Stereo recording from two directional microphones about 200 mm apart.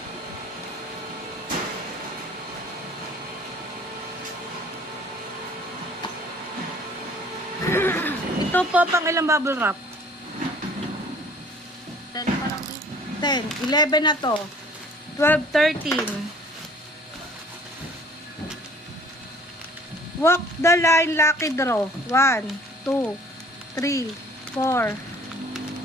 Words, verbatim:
Ito po, pang ilang bubble wrap? ten pa lang. ten, eleven na to. twelve, thirteen. Walk the line lucky draw. one, two, three, four,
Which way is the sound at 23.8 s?
15° left (ahead or behind).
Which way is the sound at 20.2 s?
15° left (ahead or behind).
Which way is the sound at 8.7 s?
10° right (ahead or behind).